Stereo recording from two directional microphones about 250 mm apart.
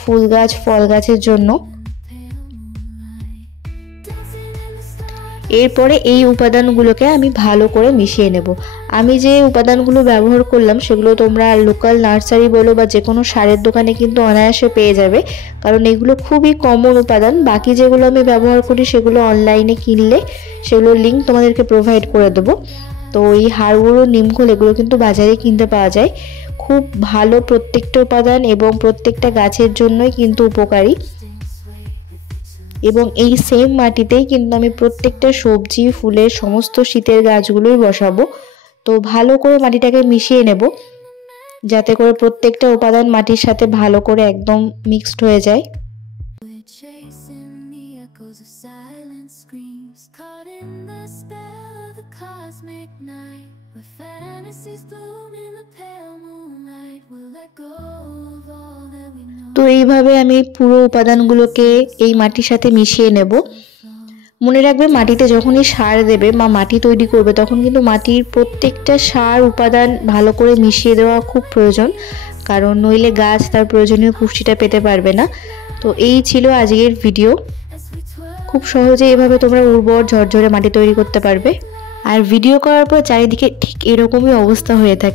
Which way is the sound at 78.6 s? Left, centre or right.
Left.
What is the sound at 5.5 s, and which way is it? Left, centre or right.
Speech, left.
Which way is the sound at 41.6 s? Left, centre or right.
Left.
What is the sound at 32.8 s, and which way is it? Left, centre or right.
A woman's voice, left.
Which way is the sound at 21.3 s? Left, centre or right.
Left.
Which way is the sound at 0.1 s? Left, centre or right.
Left.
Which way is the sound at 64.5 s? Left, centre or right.
Left.